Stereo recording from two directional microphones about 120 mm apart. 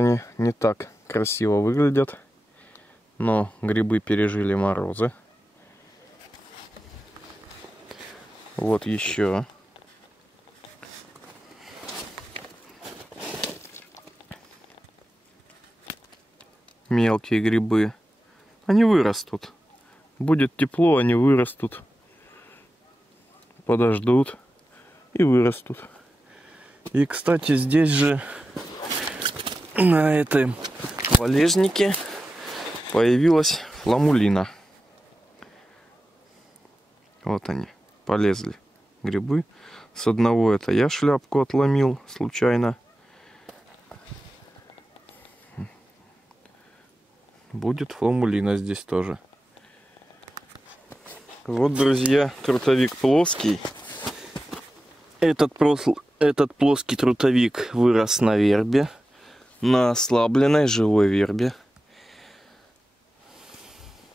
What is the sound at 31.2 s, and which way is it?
Speech, centre (ahead or behind).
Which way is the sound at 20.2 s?
10° left (ahead or behind).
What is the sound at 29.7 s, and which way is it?
Speech, 15° right (ahead or behind).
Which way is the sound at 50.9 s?
15° left (ahead or behind).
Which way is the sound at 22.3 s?
20° left (ahead or behind).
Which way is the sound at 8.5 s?
5° left (ahead or behind).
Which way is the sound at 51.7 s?
10° right (ahead or behind).